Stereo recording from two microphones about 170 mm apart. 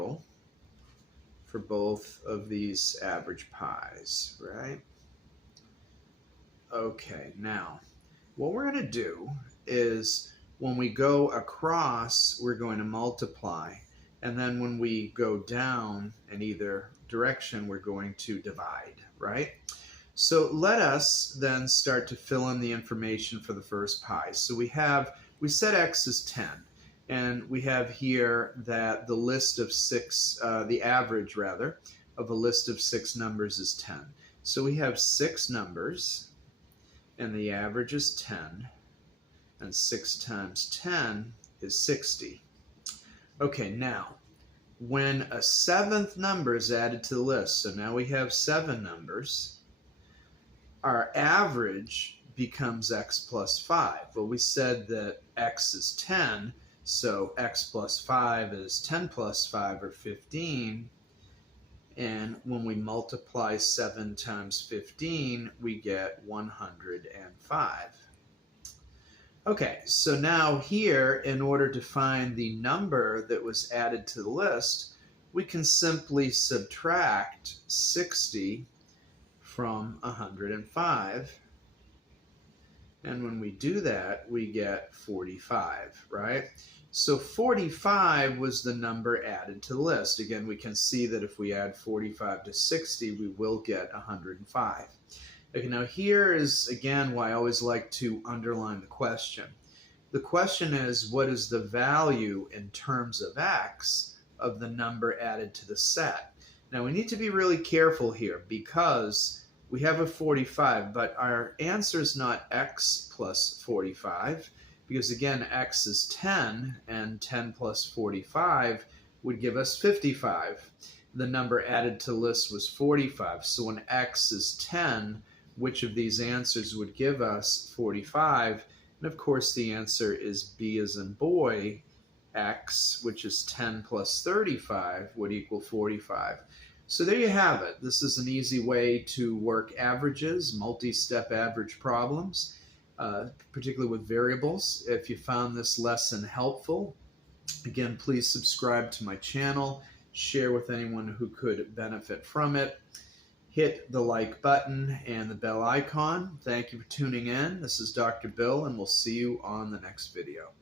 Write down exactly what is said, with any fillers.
for both of these average pies, right? Okay, now what we're going to do is when we go across, we're going to multiply. And then when we go down in either direction, we're going to divide, right? So let us then start to fill in the information for the first pi. So we have, we set x as ten. And we have here that the list of six, uh, the average rather, of a list of six numbers is ten. So we have six numbers, and the average is ten. And six times ten is sixty. Okay, now, when a seventh number is added to the list, so now we have seven numbers, our average becomes x plus five. Well, we said that x is ten. So x plus five is ten plus five, or fifteen. And when we multiply seven times fifteen, we get one hundred five. Okay, so now here, in order to find the number that was added to the list, we can simply subtract sixty from one hundred five. And when we do that, we get forty-five, right? So forty-five was the number added to the list. Again, we can see that if we add forty-five to sixty, we will get one hundred five. Okay, now here is, again, why I always like to underline the question. The question is, what is the value in terms of x of the number added to the set? Now, we need to be really careful here because we have a forty-five, but our answer is not x plus forty-five, because again, x is ten, and ten plus forty-five would give us fifty-five. The number added to the list was forty-five, so when x is ten, which of these answers would give us forty-five? And of course, the answer is B as in boy, x, which is ten plus thirty-five, would equal forty-five. So there you have it. This is an easy way to work averages, multi-step average problems, uh, particularly with variables. If you found this lesson helpful, again, please subscribe to my channel, share with anyone who could benefit from it. Hit the like button and the bell icon. Thank you for tuning in. This is Doctor Bill, and we'll see you on the next video.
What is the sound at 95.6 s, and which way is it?
Speech, 20° right (ahead or behind).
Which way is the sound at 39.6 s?
15° right (ahead or behind).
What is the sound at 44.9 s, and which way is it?
Speech, 15° right (ahead or behind).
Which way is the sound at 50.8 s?
20° right (ahead or behind).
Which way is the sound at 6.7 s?
20° right (ahead or behind).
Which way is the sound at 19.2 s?
20° right (ahead or behind).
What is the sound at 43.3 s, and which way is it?
Speech, 20° right (ahead or behind).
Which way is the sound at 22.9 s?
15° right (ahead or behind).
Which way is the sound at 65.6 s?
15° right (ahead or behind).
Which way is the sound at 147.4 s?
20° right (ahead or behind).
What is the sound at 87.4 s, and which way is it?
Speech, 20° right (ahead or behind).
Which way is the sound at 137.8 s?
20° right (ahead or behind).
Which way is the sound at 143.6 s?
20° right (ahead or behind).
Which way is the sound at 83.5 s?
20° right (ahead or behind).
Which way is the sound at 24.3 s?
15° right (ahead or behind).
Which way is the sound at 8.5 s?
20° right (ahead or behind).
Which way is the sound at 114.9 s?
20° right (ahead or behind).